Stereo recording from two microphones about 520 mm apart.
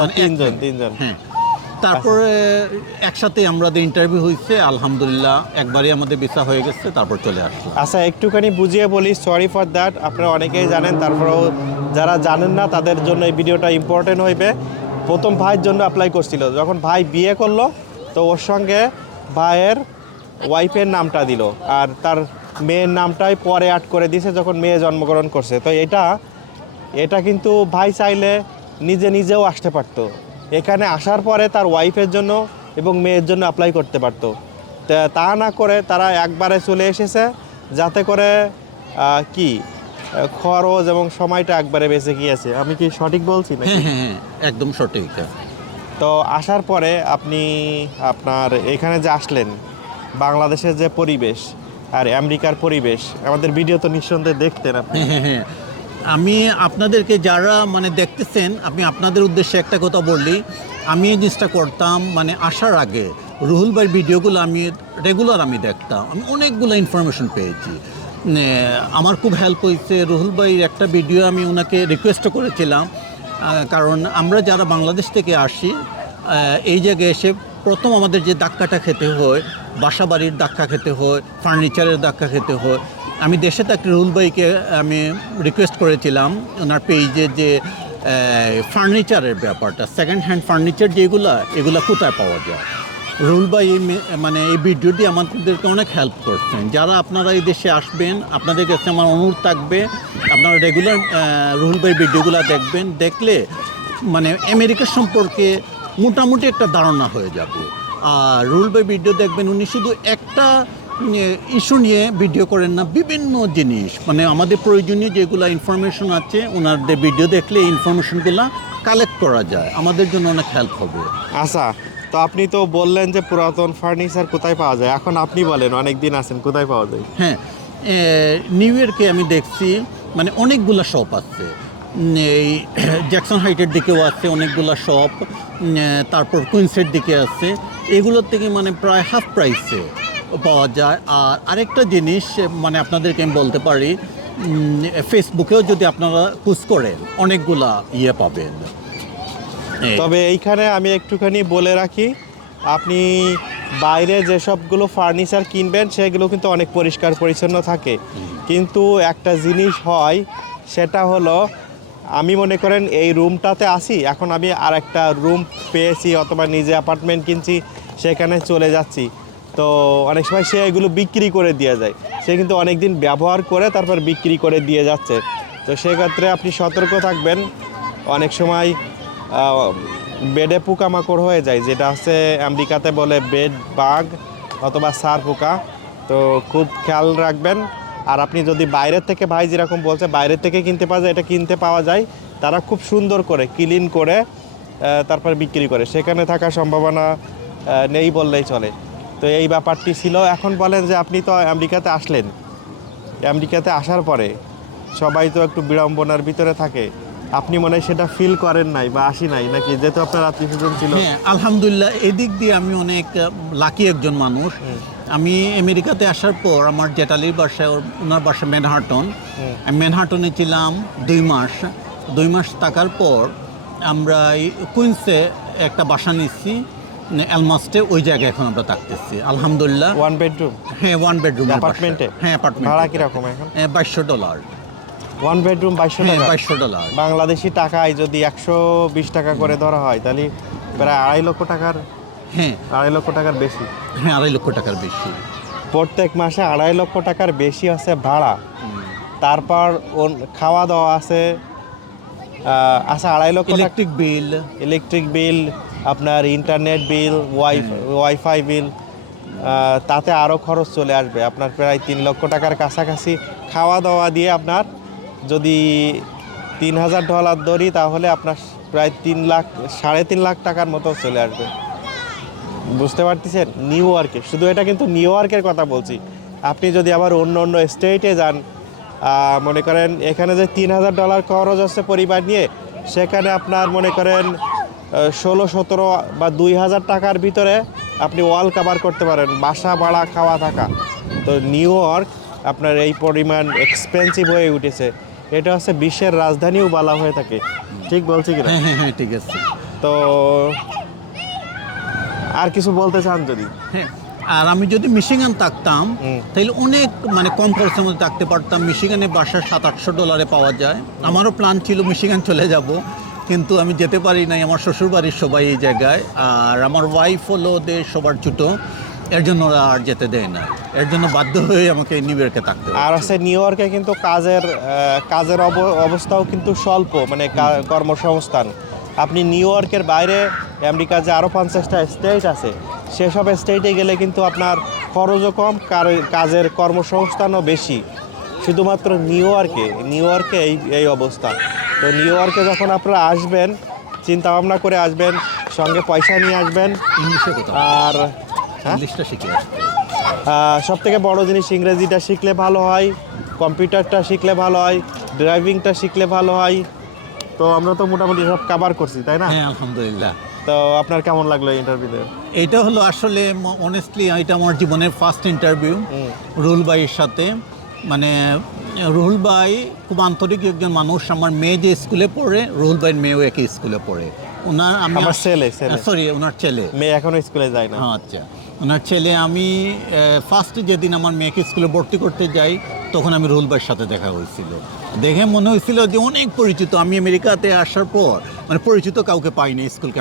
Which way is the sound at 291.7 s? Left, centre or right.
Left.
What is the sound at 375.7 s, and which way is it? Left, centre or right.
Speech, right.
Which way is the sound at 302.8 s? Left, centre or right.
Left.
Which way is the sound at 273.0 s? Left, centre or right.
Left.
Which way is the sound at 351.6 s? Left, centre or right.
Left.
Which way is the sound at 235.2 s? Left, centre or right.
Left.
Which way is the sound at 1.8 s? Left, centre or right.
Right.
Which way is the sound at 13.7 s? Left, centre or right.
Left.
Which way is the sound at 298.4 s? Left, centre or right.
Right.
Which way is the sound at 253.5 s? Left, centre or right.
Right.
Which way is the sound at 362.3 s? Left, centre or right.
Right.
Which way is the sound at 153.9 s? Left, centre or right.
Left.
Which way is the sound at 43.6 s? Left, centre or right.
Right.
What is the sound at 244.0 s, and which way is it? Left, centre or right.
Speech, right.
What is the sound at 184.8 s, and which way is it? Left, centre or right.
Speech, left.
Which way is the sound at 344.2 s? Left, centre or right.
Left.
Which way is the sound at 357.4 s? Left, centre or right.
Left.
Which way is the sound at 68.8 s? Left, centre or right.
Right.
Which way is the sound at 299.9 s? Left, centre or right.
Left.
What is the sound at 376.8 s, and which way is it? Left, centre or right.
Speech, left.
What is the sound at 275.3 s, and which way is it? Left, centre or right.
A man's voice, left.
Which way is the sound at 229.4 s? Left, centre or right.
Right.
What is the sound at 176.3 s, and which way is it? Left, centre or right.
Speech, left.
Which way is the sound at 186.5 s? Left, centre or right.
Left.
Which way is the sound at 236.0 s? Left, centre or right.
Right.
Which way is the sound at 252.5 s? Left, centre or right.
Left.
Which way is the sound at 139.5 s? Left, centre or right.
Right.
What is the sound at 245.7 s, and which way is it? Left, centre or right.
Speech, left.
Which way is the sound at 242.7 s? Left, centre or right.
Left.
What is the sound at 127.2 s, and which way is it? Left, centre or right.
Speech, right.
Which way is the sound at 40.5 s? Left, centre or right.
Left.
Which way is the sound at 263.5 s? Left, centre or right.
Left.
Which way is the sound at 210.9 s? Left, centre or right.
Right.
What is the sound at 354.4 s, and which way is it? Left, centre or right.
Speech, left.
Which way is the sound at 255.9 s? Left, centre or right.
Left.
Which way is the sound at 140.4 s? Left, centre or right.
Right.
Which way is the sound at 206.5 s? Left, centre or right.
Left.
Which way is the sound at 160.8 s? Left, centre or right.
Left.